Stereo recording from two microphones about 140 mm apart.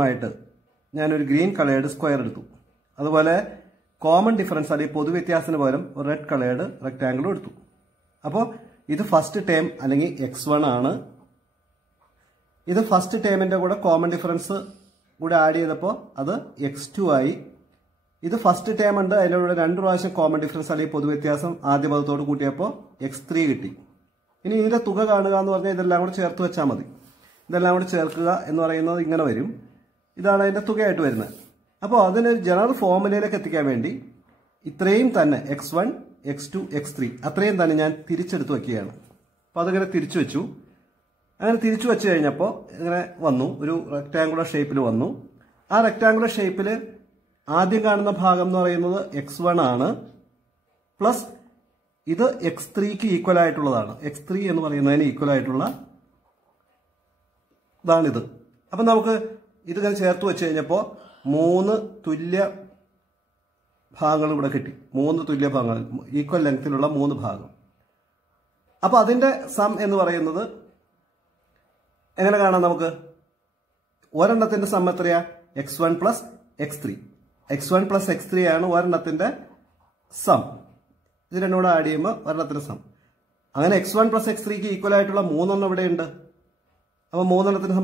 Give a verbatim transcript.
ആയിട്ട് ഞാനൊരു green coloured square എടുത്തു. അതുപോലെ കോമൺ ഡിഫറൻസ് അല്ലെങ്കിൽ പൊതുവ്യത്യാസത്തിന് പകരം ഒരു റെഡ് കളേർഡ് റെക്ടാങ്കിളും എടുത്തു. അപ്പോൾ ഇത് ഫസ്റ്റ് ടേം അല്ലെങ്കിൽ എക്സ് വൺ ആണ്. ഇത് ഫസ്റ്റ് ടേമിന്റെ കൂടെ കോമൺ ഡിഫറൻസ് കൂടെ ആഡ് ചെയ്തപ്പോൾ അത് എക്സ് ടു ആയി. ഇത് ഫസ്റ്റ് ടേം ഉണ്ട്, അതിലൂടെ രണ്ട് പ്രാവശ്യം കോമൺ ഡിഫറൻസ് അല്ലെങ്കിൽ പൊതുവ്യത്യാസം ആദ്യ പദത്തോട് കൂട്ടിയപ്പോൾ എക്സ് ത്രീ കിട്ടി. ഇനി ഇതിന്റെ തുക കാണുക എന്ന് പറഞ്ഞാൽ ഇതെല്ലാം കൂടെ ചേർത്ത് വെച്ചാൽ മതി. ഇതെല്ലാം കൂടെ ചേർക്കുക എന്ന് പറയുന്നത് ഇങ്ങനെ വരും. ഇതാണ് അതിന്റെ തുകയായിട്ട് വരുന്നത്. അപ്പോൾ അതിനൊരു ജനറൽ ഫോർമുലയിലേക്ക് എത്തിക്കാൻ വേണ്ടി ഇത്രയും തന്നെ X one X to X three അത്രയും തന്നെ ഞാൻ തിരിച്ചെടുത്ത് വയ്ക്കുകയാണ്. അപ്പോൾ അതിങ്ങനെ തിരിച്ചു വെച്ചു. അങ്ങനെ തിരിച്ചു വെച്ച് കഴിഞ്ഞപ്പോൾ ഇങ്ങനെ വന്നു, ഒരു റെക്ടാങ്കുലർ ഷേപ്പിൽ വന്നു. ആ റെക്ടാങ്കുലർ ഷേപ്പിൽ ആദ്യം കാണുന്ന ഭാഗം എന്ന് പറയുന്നത് എക്സ് വൺ ആണ്, പ്ലസ് ഇത് എക്സ് ത്രീക്ക് ഈക്വൽ ആയിട്ടുള്ളതാണ്. എക്സ് ത്രീ എന്ന് പറയുന്നതിന് ഈക്വൽ ആയിട്ടുള്ള ഇതാണിത്. അപ്പം നമുക്ക് ഇതിങ്ങനെ ചേർത്ത് വെച്ച് കഴിഞ്ഞപ്പോൾ മൂന്ന് തുല്യ ഭാഗങ്ങളും ഇവിടെ കിട്ടി. മൂന്ന് തുല്യ ഭാഗങ്ങൾ, ഈക്വൽ ലെങ്ത്തിലുള്ള മൂന്ന് ഭാഗം. അപ്പൊ അതിന്റെ സം എന്ന് പറയുന്നത് എങ്ങനെ കാണാം നമുക്ക്? ഒരെണ്ണത്തിന്റെ സം എത്രയാ? X one plus X three. X one plus X three ആണ് ഒരെണ്ണത്തിന്റെ സം. ഇത് രണ്ടും കൂടെ ആഡ് ചെയ്യുമ്പോൾ ഒരെണ്ണത്തിന്റെ സം. അങ്ങനെ X one plus X ത്രീക്ക് equal ആയിട്ടുള്ള മൂന്നെണ്ണം ഇവിടെ ഉണ്ട്. അപ്പൊ മൂന്നെണ്ണത്തിന്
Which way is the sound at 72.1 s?
25° right (ahead or behind).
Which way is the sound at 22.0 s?
25° right (ahead or behind).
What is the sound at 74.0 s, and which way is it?
A man's voice, 25° right (ahead or behind).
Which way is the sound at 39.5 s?
10° right (ahead or behind).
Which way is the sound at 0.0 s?
20° right (ahead or behind).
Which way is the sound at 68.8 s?
25° right (ahead or behind).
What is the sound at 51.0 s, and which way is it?
Speech, 20° right (ahead or behind).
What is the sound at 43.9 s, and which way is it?
A man's voice, 20° right (ahead or behind).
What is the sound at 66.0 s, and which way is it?
A man's voice, 25° right (ahead or behind).